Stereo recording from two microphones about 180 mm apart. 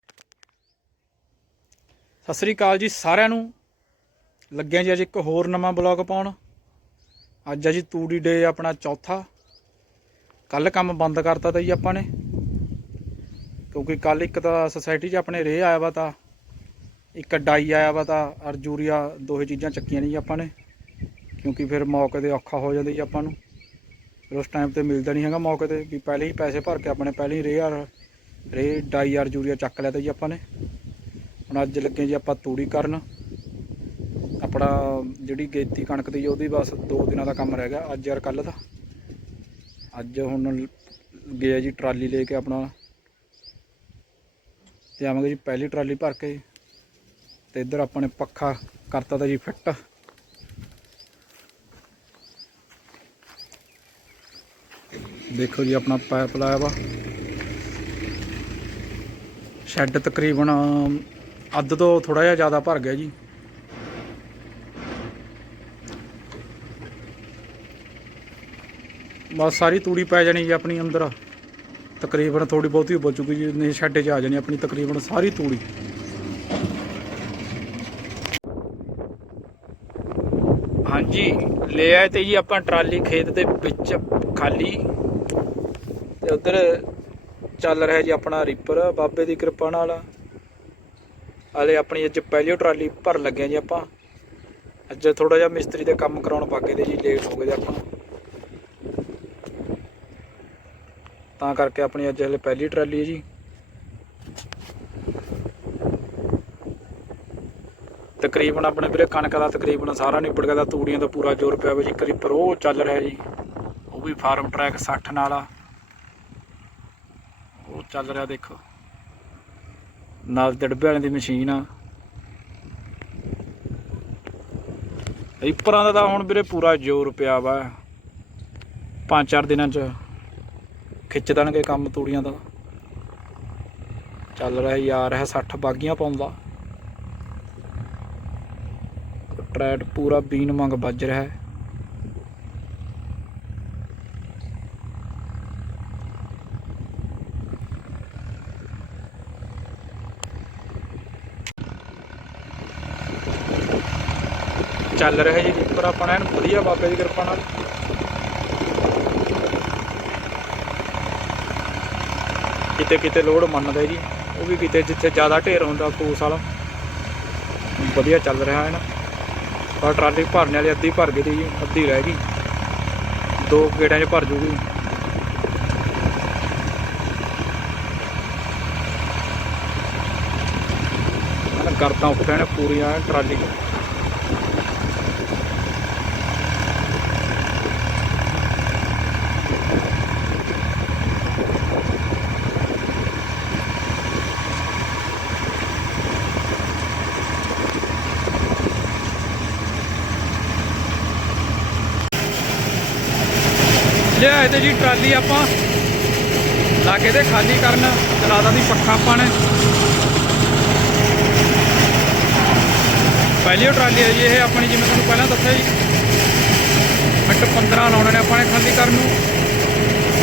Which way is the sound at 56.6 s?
70° left (ahead or behind).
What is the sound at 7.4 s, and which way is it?
Speech, centre (ahead or behind).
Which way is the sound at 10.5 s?
Centre (ahead or behind).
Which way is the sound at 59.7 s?
Centre (ahead or behind).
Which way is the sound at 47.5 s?
Centre (ahead or behind).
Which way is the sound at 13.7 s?
Centre (ahead or behind).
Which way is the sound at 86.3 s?
Centre (ahead or behind).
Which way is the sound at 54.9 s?
70° left (ahead or behind).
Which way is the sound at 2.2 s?
Centre (ahead or behind).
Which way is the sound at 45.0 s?
Centre (ahead or behind).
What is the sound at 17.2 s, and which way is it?
Speech, centre (ahead or behind).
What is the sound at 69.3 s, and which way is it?
Speech, 5° right (ahead or behind).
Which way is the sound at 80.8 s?
Centre (ahead or behind).